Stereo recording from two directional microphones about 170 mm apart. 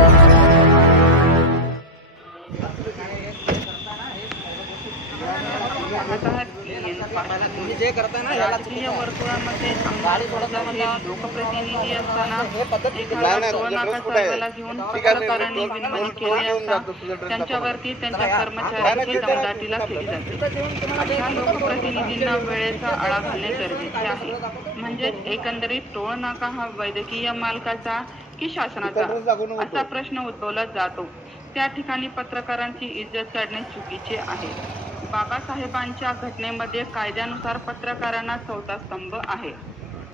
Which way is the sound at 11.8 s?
Centre (ahead or behind).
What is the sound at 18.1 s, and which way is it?
Speech, 15° left (ahead or behind).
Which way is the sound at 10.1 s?
15° left (ahead or behind).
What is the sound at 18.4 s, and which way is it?
A man's voice, centre (ahead or behind).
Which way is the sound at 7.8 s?
55° left (ahead or behind).